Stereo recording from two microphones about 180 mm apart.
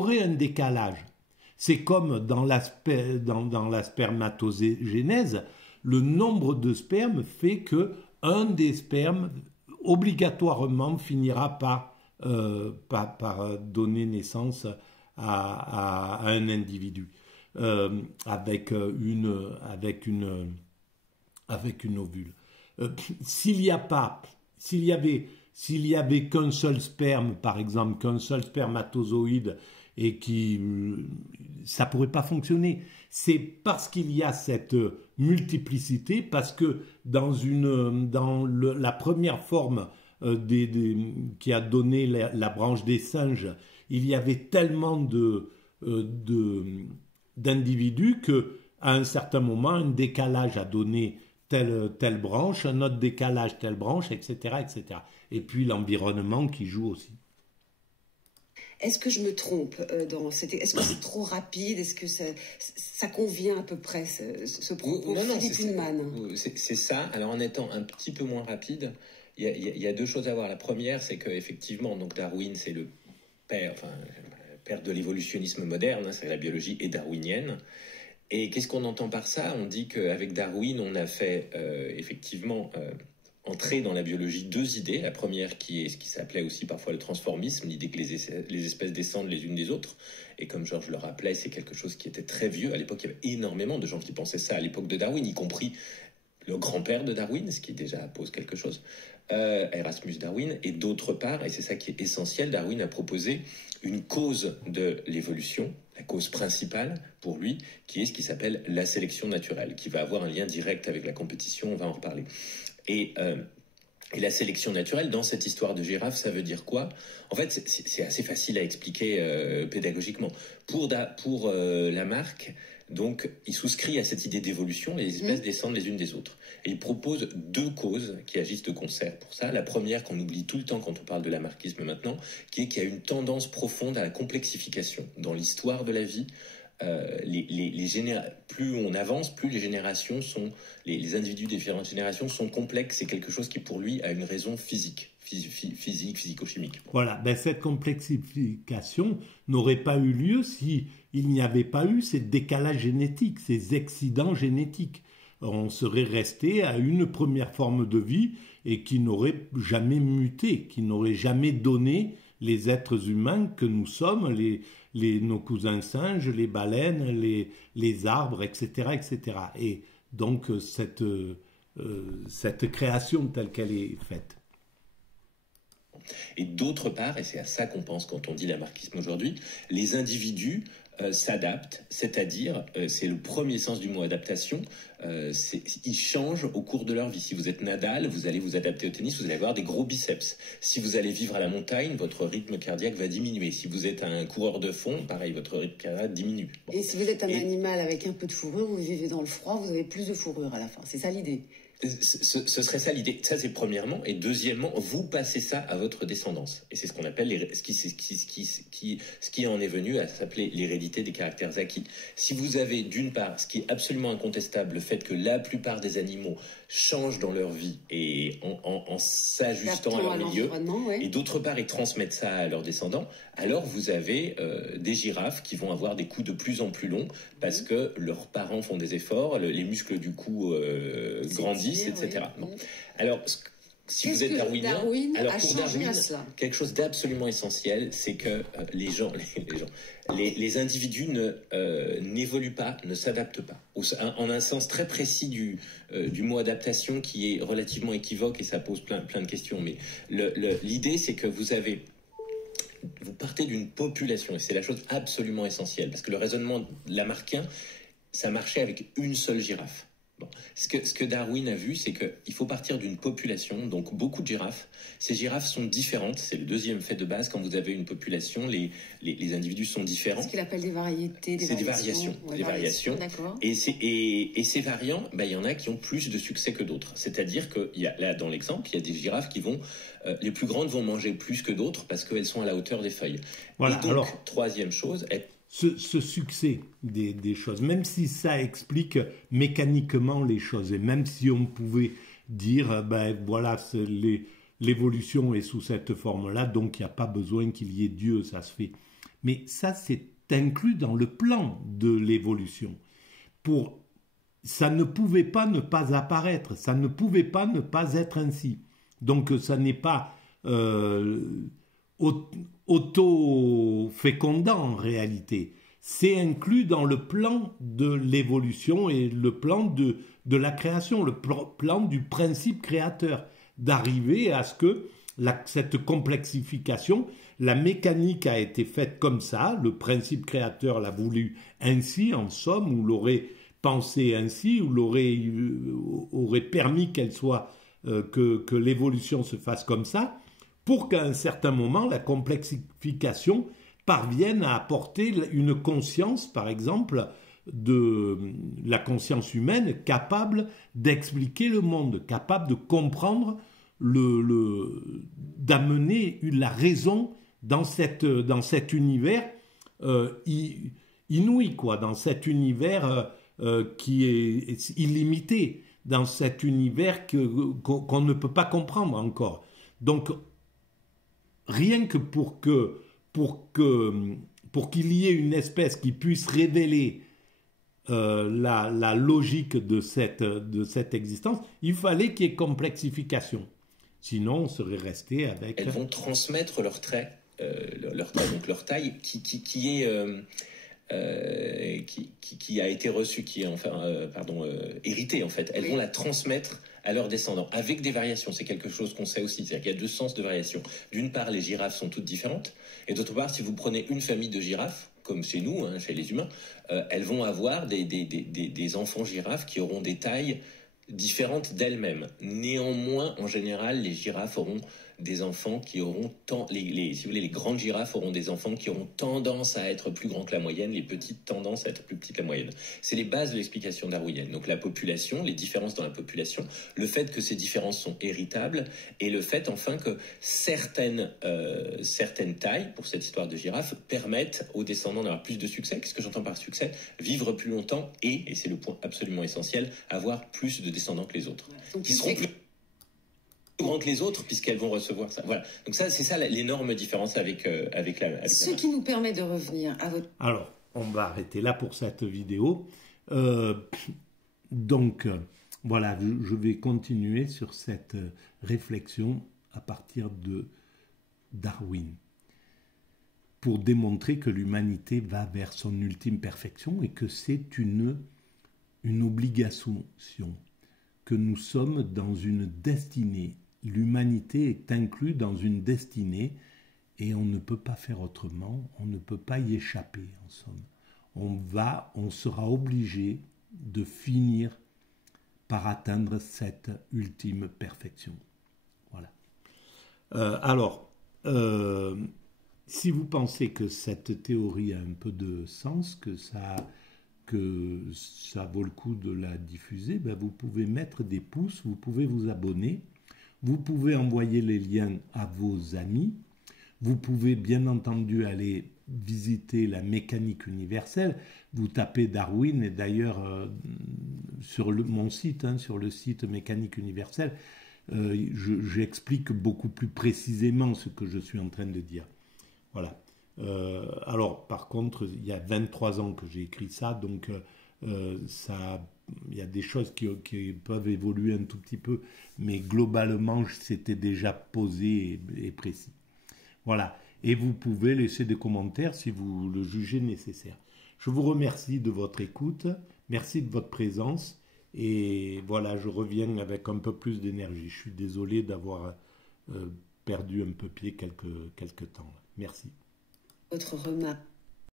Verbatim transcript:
aurait un décalage. C'est comme dans la, dans, dans la spermatogénèse, le nombre de spermes fait qu'un des spermes obligatoirement finira par, euh, par, par donner naissance à, à, à un individu euh, avec, une, avec, une, avec une ovule. Euh, s'il n'y a pas, s'il y avait, s'il y avait qu'un seul sperme, par exemple, qu'un seul spermatozoïde, et qui, ça pourrait pas fonctionner. C'est parce qu'il y a cette multiplicité, parce que dans, une, dans le, la première forme euh, des, des, qui a donné la, la branche des singes, il y avait tellement de, euh, de, d'individus qu'à un certain moment, un décalage a donné telle, telle branche, un autre décalage, telle branche, et cetera, et cetera. Et puis l'environnement qui joue aussi. Est-ce que je me trompe dans cette... Est-ce que c'est trop rapide? Est-ce que ça, ça convient à peu près, ce, ce propos? Non, non, c'est ça. Alors, en étant un petit peu moins rapide, il y, y, y a deux choses à voir. La première, c'est qu'effectivement, donc Darwin, c'est le père, enfin, le père de l'évolutionnisme moderne, hein, c'est la biologie est darwinienne. Et qu'est-ce qu'on entend par ça? On dit qu'avec Darwin, on a fait euh, effectivement... Euh, entrer dans la biologie deux idées. La première qui est ce qui s'appelait aussi parfois le transformisme, l'idée que les, les espèces descendent les unes des autres. Et comme Georges le rappelait, c'est quelque chose qui était très vieux. À l'époque, il y avait énormément de gens qui pensaient ça à l'époque de Darwin, y compris le grand-père de Darwin, ce qui déjà pose quelque chose, euh, Erasmus Darwin. Et d'autre part, et c'est ça qui est essentiel, Darwin a proposé une cause de l'évolution, la cause principale pour lui, qui est ce qui s'appelle la sélection naturelle, qui va avoir un lien direct avec la compétition, on va en reparler. Et, euh, et la sélection naturelle, dans cette histoire de girafe, ça veut dire quoi? En fait, c'est assez facile à expliquer euh, pédagogiquement. Pour, da, pour euh, Lamarck, donc, il souscrit à cette idée d'évolution, les espèces mmh. descendent les unes des autres. Et il propose deux causes qui agissent de concert pour ça. La première, qu'on oublie tout le temps quand on parle de lamarckisme maintenant, qui est qu'il y a une tendance profonde à la complexification dans l'histoire de la vie. Euh, les, les, les généra... plus on avance, plus les générations sont, les, les individus des différentes générations sont complexes. C'est quelque chose qui, pour lui, a une raison physique, physique, physique physico-chimique. Voilà, ben cette complexification n'aurait pas eu lieu si il n'y avait pas eu ces décalages génétiques, ces accidents génétiques. On serait resté à une première forme de vie et qui n'aurait jamais muté, qui n'aurait jamais donné les êtres humains que nous sommes, les, les, nos cousins singes, les baleines, les, les arbres, et cetera, et cetera. Et donc, cette, euh, cette création telle qu'elle est faite. Et d'autre part, et c'est à ça qu'on pense quand on dit lamarckisme aujourd'hui, les individus euh, s'adaptent, c'est-à-dire, euh, c'est le premier sens du mot adaptation, euh, ils changent au cours de leur vie. Si vous êtes Nadal, vous allez vous adapter au tennis, vous allez avoir des gros biceps. Si vous allez vivre à la montagne, votre rythme cardiaque va diminuer. Si vous êtes un coureur de fond, pareil, votre rythme cardiaque diminue. Bon. Et si vous êtes un et... animal avec un peu de fourrure, vous vivez dans le froid, vous avez plus de fourrure à la fin. C'est ça l'idée. Ce, ce serait ça l'idée. Ça, c'est premièrement. Et deuxièmement, vous passez ça à votre descendance. Et c'est ce qu'on appelle les, ce, qui, ce, qui, ce, qui, ce, qui, ce qui en est venu à s'appeler l'hérédité des caractères acquis. Si vous avez, d'une part, ce qui est absolument incontestable, le fait que la plupart des animaux changent dans leur vie et en, en, en s'ajustant à leur milieu, ouais. Et d'autre part, ils transmettent ça à leurs descendants, alors vous avez euh, des girafes qui vont avoir des coups de plus en plus longs parce mmh. que leurs parents font des efforts, le, les muscles du cou euh, grandissent, et cetera. Oui. Bon. Alors, si vous êtes darwinien, Darwin alors pour Darwin, quelque chose d'absolument essentiel, c'est que euh, les gens, les, les, gens les, les individus ne euh, n'évoluent pas, ne s'adaptent pas. Au, en un sens très précis du, euh, du mot adaptation qui est relativement équivoque et ça pose plein, plein de questions. Mais l'idée, c'est que vous avez... Vous partez d'une population, et c'est la chose absolument essentielle, parce que le raisonnement lamarckien, ça marchait avec une seule girafe. Bon. Ce, que, ce que Darwin a vu, c'est qu'il faut partir d'une population, donc beaucoup de girafes. Ces girafes sont différentes, c'est le deuxième fait de base. Quand vous avez une population, les, les, les individus sont différents. Ce qu'il appelle des variétés, des variations. C'est des variations. Ouais, des variations. variations. Et, et, et ces variants, bah, y en a qui ont plus de succès que d'autres. C'est-à-dire que y a, là, dans l'exemple, il y a des girafes qui vont... Euh, les plus grandes vont manger plus que d'autres parce qu'elles sont à la hauteur des feuilles. Voilà, et donc, alors, troisième chose... Elle, Ce, ce succès des, des choses, même si ça explique mécaniquement les choses, et même si on pouvait dire ben voilà, l'évolution est sous cette forme-là, donc il n'y a pas besoin qu'il y ait Dieu, ça se fait. Mais ça, c'est inclus dans le plan de l'évolution. Pour, ça ne pouvait pas ne pas apparaître, ça ne pouvait pas ne pas être ainsi. Donc ça n'est pas euh, auto-fécondant en réalité. C'est inclus dans le plan de l'évolution et le plan de, de la création, le plan du principe créateur, d'arriver à ce que la, cette complexification, la mécanique a été faite comme ça, le principe créateur l'a voulu ainsi, en somme, ou l'aurait pensé ainsi, ou l'aurait euh, aurait permis qu'elle soit, euh, que, que l'évolution se fasse comme ça, pour qu'à un certain moment, la complexification parviennent à apporter une conscience, par exemple, de la conscience humaine capable d'expliquer le monde, capable de comprendre, le, le, d'amener la raison dans, cette, dans cet univers euh, inouï, quoi, dans cet univers euh, qui est illimité, dans cet univers que, qu'on ne peut pas comprendre encore. Donc, rien que pour que pour que pour qu'il y ait une espèce qui puisse révéler euh, la, la logique de cette, de cette existence, il fallait qu'il y ait complexification. Sinon, on serait resté avec... Elles vont transmettre leur trait, euh, leur taille, donc leur taille qui, qui, qui est... Euh, euh, qui, qui, qui a été reçue, qui est enfin, euh, pardon, euh, héritée en fait. Elles vont la transmettre à leurs descendants, avec des variations. C'est quelque chose qu'on sait aussi, c'est-à-dire qu'il y a deux sens de variation. D'une part, les girafes sont toutes différentes, et d'autre part, si vous prenez une famille de girafes, comme chez nous, hein, chez les humains, euh, elles vont avoir des, des, des, des, des enfants girafes qui auront des tailles différentes d'elles-mêmes. Néanmoins, en général, les girafes auront des enfants qui auront tant, les, les, si vous voulez, les grandes girafes auront des enfants qui auront tendance à être plus grands que la moyenne, les petites tendance à être plus petites que la moyenne. C'est les bases de l'explication darwinienne. Donc la population, les différences dans la population, le fait que ces différences sont héritables et le fait enfin que certaines, euh, certaines tailles, pour cette histoire de girafe, permettent aux descendants d'avoir plus de succès. Qu'est-ce que j'entends par succès? Vivre plus longtemps et, et c'est le point absolument essentiel, avoir plus de descendants que les autres. Donc, qui seront plus plus grands que les autres puisqu'elles vont recevoir ça. Voilà. Donc ça, c'est ça l'énorme différence avec, euh, avec la... Avec Ce la... qui nous permet de revenir à votre... Alors, on va arrêter là pour cette vidéo. Euh, donc, euh, voilà, je, je vais continuer sur cette euh, réflexion à partir de Darwin pour démontrer que l'humanité va vers son ultime perfection et que c'est une, une obligation, que nous sommes dans une destinée. L'humanité est inclue dans une destinée et on ne peut pas faire autrement, on ne peut pas y échapper en somme. On va, on sera obligé de finir par atteindre cette ultime perfection. Voilà. Euh, alors, euh, si vous pensez que cette théorie a un peu de sens, que ça... que ça vaut le coup de la diffuser, ben vous pouvez mettre des pouces, vous pouvez vous abonner, vous pouvez envoyer les liens à vos amis, vous pouvez bien entendu aller visiter la mécanique universelle, vous tapez Darwin, et d'ailleurs euh, sur le, mon site, hein, sur le site Mécanique universelle, euh, j'explique beaucoup plus précisément ce que je suis en train de dire. Voilà. Euh, alors, par contre, il y a vingt-trois ans que j'ai écrit ça, donc euh, ça, il y a des choses qui, qui peuvent évoluer un tout petit peu, mais globalement, c'était déjà posé et, et précis. Voilà. Et vous pouvez laisser des commentaires si vous le jugez nécessaire. Je vous remercie de votre écoute, merci de votre présence, et voilà, je reviens avec un peu plus d'énergie. Je suis désolé d'avoir euh, perdu un peu pied quelques, quelques temps. Merci. Votre remarque.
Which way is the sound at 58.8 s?
25° left (ahead or behind).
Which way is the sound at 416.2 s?
25° left (ahead or behind).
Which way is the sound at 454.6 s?
60° left (ahead or behind).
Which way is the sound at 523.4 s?
45° left (ahead or behind).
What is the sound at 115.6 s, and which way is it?
Speech, 25° left (ahead or behind).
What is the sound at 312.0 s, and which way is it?
Speech, 50° left (ahead or behind).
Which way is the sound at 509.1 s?
65° left (ahead or behind).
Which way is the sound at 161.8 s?
35° left (ahead or behind).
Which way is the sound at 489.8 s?
30° left (ahead or behind).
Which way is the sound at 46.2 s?
35° left (ahead or behind).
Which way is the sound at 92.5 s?
25° left (ahead or behind).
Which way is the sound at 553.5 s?
25° left (ahead or behind).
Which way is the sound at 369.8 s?
40° left (ahead or behind).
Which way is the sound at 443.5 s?
25° left (ahead or behind).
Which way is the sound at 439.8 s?
25° left (ahead or behind).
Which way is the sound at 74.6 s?
25° left (ahead or behind).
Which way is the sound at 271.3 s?
25° left (ahead or behind).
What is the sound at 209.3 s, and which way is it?
Speech, 25° left (ahead or behind).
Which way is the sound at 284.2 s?
25° left (ahead or behind).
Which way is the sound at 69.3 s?
25° left (ahead or behind).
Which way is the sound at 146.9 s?
40° left (ahead or behind).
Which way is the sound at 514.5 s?
65° left (ahead or behind).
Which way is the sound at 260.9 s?
25° left (ahead or behind).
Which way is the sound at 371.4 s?
50° left (ahead or behind).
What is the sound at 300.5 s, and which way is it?
Speech, 55° left (ahead or behind).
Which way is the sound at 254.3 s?
25° left (ahead or behind).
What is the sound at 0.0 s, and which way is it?
Speech, 40° left (ahead or behind).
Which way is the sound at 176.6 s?
25° left (ahead or behind).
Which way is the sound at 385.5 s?
25° left (ahead or behind).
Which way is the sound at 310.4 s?
40° left (ahead or behind).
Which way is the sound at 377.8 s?
40° left (ahead or behind).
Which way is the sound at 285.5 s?
50° left (ahead or behind).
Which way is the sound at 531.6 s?
55° left (ahead or behind).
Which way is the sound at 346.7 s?
45° left (ahead or behind).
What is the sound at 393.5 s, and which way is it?
Speech, 25° left (ahead or behind).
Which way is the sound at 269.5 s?
25° left (ahead or behind).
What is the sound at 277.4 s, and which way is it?
Speech, 25° left (ahead or behind).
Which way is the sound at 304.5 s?
50° left (ahead or behind).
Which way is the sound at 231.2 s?
25° left (ahead or behind).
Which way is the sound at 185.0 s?
25° left (ahead or behind).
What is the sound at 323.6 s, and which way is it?
Speech, 40° left (ahead or behind).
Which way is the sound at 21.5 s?
35° left (ahead or behind).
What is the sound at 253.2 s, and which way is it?
A woman's voice, 30° left (ahead or behind).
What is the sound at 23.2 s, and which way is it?
Speech, 35° left (ahead or behind).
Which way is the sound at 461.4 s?
60° left (ahead or behind).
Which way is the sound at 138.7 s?
25° left (ahead or behind).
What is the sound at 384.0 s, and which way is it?
Speech, 40° left (ahead or behind).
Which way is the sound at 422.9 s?
25° left (ahead or behind).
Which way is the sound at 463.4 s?
60° left (ahead or behind).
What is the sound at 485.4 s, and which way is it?
Speech, 60° left (ahead or behind).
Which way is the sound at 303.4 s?
50° left (ahead or behind).